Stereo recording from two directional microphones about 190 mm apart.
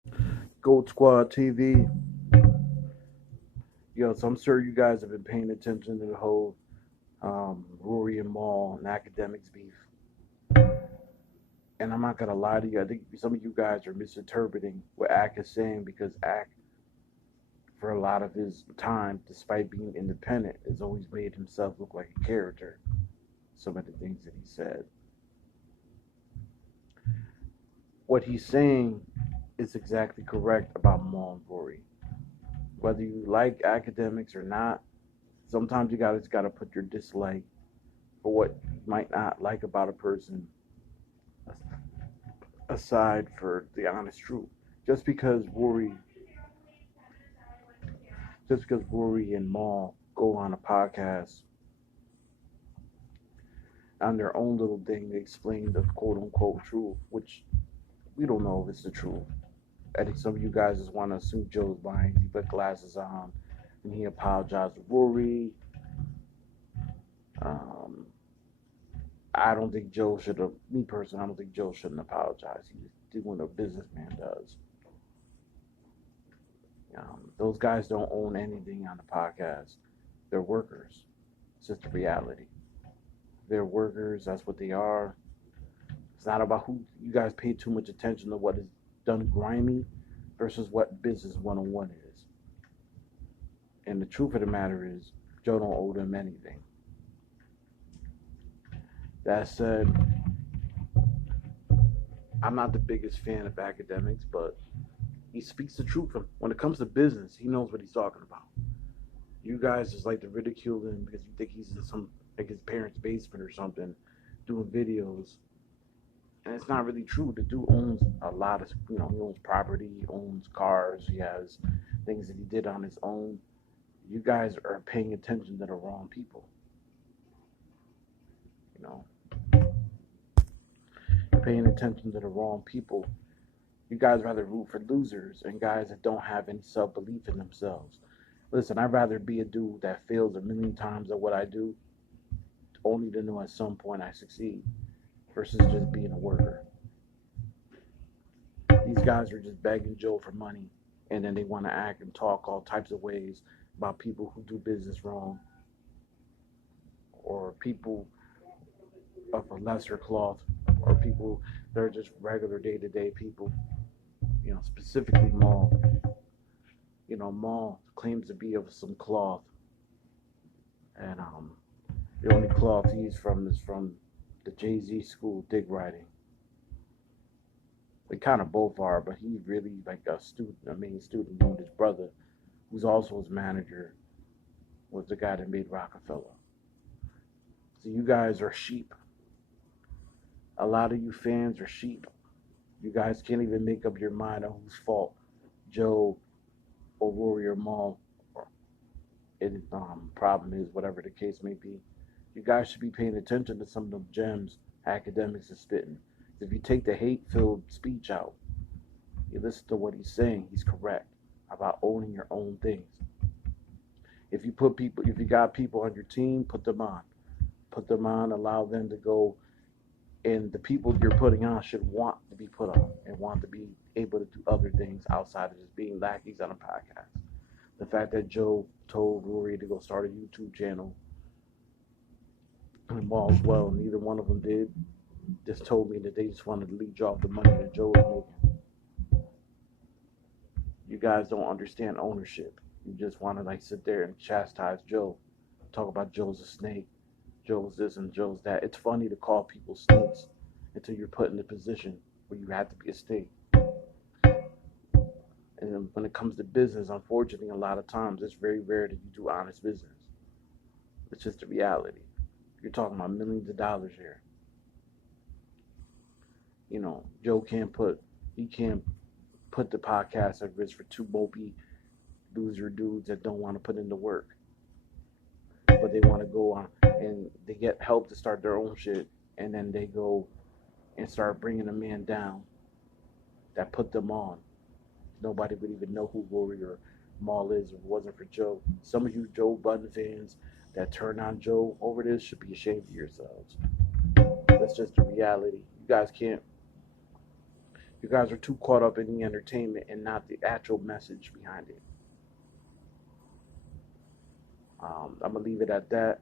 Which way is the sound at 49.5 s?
10° left (ahead or behind).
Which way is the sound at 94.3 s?
10° right (ahead or behind).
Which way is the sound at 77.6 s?
10° right (ahead or behind).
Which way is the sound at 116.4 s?
15° right (ahead or behind).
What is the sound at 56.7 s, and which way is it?
Speech, 10° left (ahead or behind).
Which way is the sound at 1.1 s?
10° right (ahead or behind).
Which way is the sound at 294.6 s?
10° right (ahead or behind).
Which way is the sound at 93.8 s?
10° right (ahead or behind).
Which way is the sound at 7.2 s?
10° left (ahead or behind).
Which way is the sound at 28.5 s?
10° right (ahead or behind).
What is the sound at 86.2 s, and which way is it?
Speech, 10° right (ahead or behind).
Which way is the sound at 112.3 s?
15° right (ahead or behind).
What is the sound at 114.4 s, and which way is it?
Speech, 15° right (ahead or behind).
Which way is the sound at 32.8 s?
5° right (ahead or behind).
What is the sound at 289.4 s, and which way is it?
Speech, centre (ahead or behind).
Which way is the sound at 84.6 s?
5° right (ahead or behind).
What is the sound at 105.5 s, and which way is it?
Speech, 15° right (ahead or behind).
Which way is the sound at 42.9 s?
10° right (ahead or behind).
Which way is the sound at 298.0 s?
10° right (ahead or behind).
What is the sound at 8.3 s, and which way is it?
Speech, 15° left (ahead or behind).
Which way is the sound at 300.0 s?
10° right (ahead or behind).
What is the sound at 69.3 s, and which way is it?
Speech, 10° right (ahead or behind).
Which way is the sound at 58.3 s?
10° left (ahead or behind).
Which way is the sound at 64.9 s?
10° left (ahead or behind).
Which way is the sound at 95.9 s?
10° right (ahead or behind).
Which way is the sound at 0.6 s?
10° left (ahead or behind).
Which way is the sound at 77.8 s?
10° left (ahead or behind).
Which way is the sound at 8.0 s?
5° right (ahead or behind).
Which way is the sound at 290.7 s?
10° right (ahead or behind).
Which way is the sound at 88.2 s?
5° left (ahead or behind).